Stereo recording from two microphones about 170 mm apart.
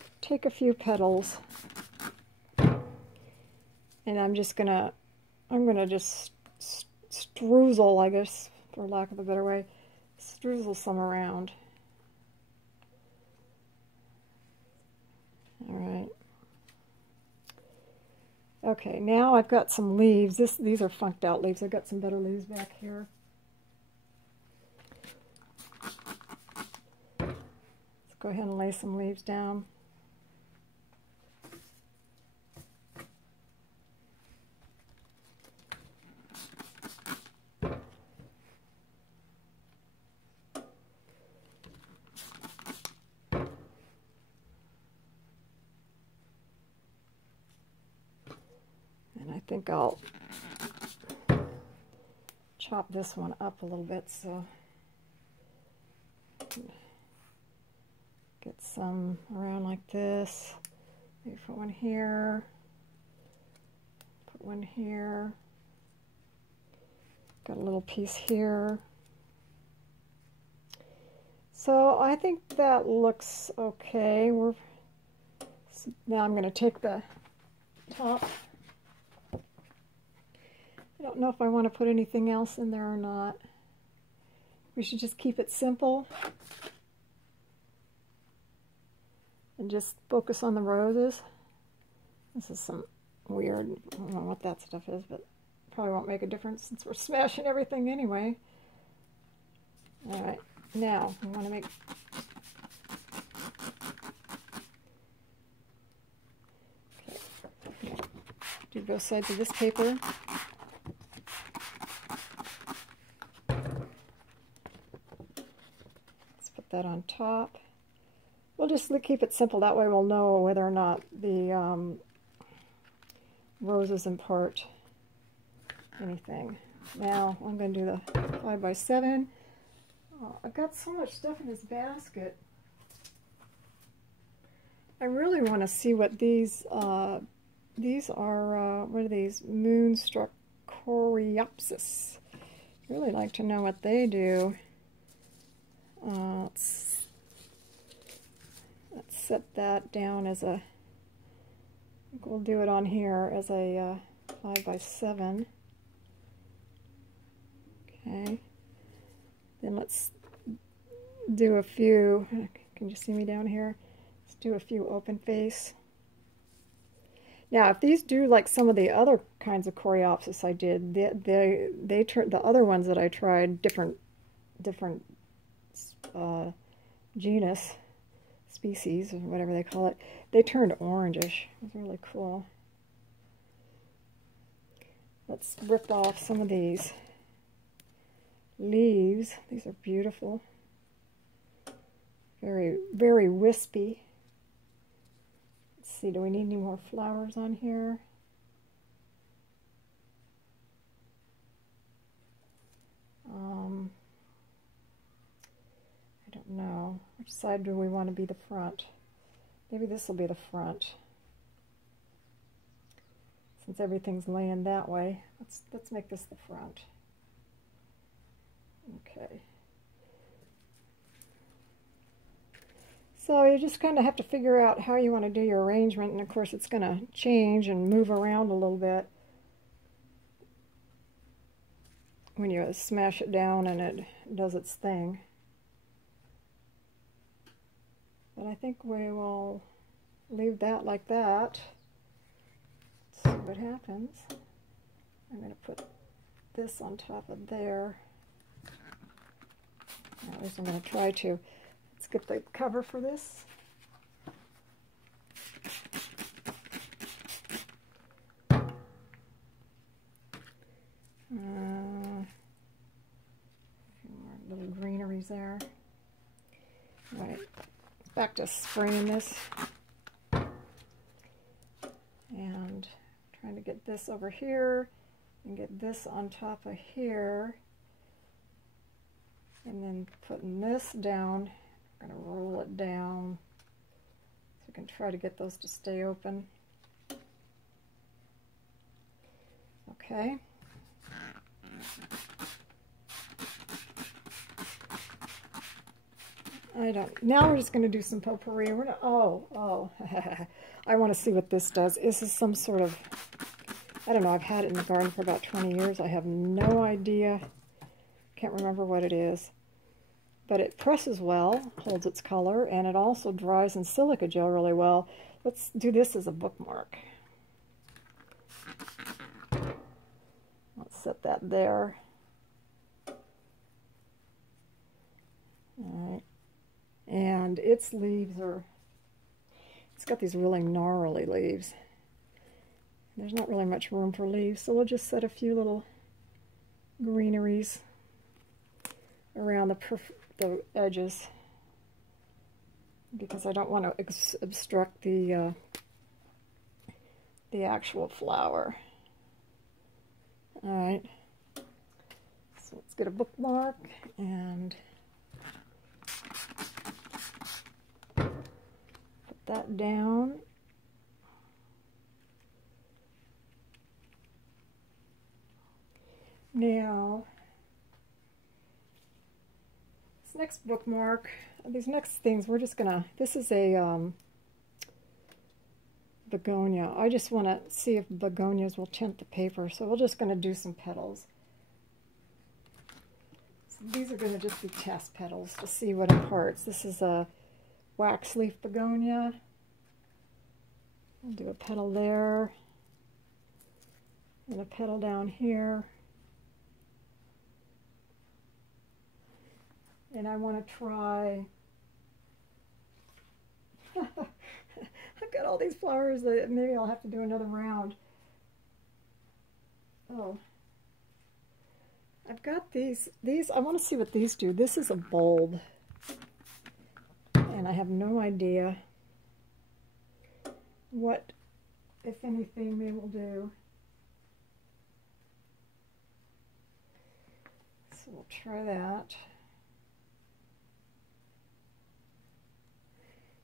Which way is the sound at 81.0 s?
45° right (ahead or behind).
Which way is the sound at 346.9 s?
40° right (ahead or behind).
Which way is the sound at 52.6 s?
35° right (ahead or behind).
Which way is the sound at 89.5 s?
35° right (ahead or behind).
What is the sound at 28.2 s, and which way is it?
Speech, 45° right (ahead or behind).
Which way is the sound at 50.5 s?
25° left (ahead or behind).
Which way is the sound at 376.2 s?
45° right (ahead or behind).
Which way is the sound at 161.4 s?
45° right (ahead or behind).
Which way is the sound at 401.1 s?
40° right (ahead or behind).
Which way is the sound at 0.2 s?
35° right (ahead or behind).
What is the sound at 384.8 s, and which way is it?
Speech, 50° right (ahead or behind).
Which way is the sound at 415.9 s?
Centre (ahead or behind).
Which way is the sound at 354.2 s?
50° right (ahead or behind).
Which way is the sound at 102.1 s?
25° right (ahead or behind).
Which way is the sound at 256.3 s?
55° right (ahead or behind).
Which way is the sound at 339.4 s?
55° right (ahead or behind).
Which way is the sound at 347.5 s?
40° right (ahead or behind).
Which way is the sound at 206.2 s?
45° right (ahead or behind).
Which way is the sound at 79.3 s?
50° right (ahead or behind).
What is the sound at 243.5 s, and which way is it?
Speech, 50° right (ahead or behind).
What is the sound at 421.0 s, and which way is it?
Speech, 50° right (ahead or behind).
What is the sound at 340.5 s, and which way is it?
Speech, 45° right (ahead or behind).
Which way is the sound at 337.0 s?
45° right (ahead or behind).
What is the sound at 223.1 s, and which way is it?
Speech, 50° right (ahead or behind).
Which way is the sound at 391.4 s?
40° right (ahead or behind).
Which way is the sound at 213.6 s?
50° right (ahead or behind).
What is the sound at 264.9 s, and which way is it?
Speech, 50° right (ahead or behind).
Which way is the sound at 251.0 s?
45° right (ahead or behind).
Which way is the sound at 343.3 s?
40° right (ahead or behind).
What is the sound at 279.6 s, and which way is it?
Speech, 55° right (ahead or behind).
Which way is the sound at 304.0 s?
50° right (ahead or behind).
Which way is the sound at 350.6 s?
45° right (ahead or behind).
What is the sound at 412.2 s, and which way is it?
A woman's voice, 65° right (ahead or behind).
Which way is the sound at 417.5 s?
50° right (ahead or behind).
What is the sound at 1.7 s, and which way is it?
Zipper, 25° left (ahead or behind).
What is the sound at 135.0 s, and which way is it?
Speech, 60° right (ahead or behind).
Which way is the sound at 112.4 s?
20° right (ahead or behind).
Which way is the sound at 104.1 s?
15° right (ahead or behind).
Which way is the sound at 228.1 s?
50° right (ahead or behind).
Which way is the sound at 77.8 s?
50° left (ahead or behind).